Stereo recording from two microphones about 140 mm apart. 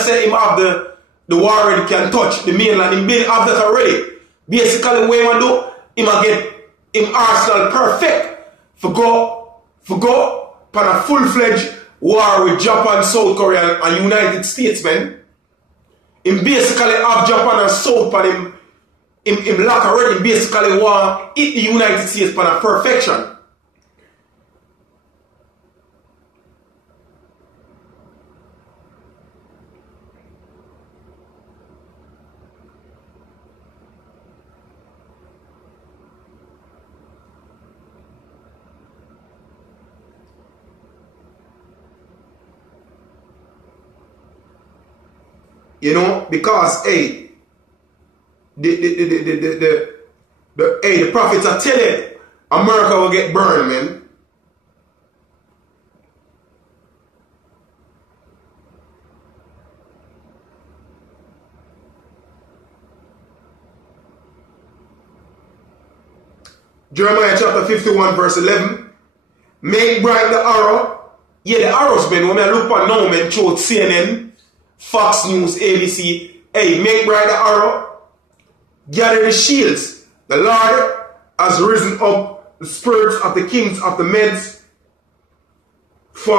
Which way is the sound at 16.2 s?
35° left (ahead or behind).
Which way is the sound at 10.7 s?
30° left (ahead or behind).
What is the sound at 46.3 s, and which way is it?
Speech, 25° left (ahead or behind).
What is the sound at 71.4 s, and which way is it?
A man's voice, 30° left (ahead or behind).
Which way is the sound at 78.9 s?
30° left (ahead or behind).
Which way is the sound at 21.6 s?
35° left (ahead or behind).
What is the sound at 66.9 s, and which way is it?
A man's voice, 25° left (ahead or behind).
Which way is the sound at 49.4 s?
25° left (ahead or behind).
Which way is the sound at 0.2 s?
35° left (ahead or behind).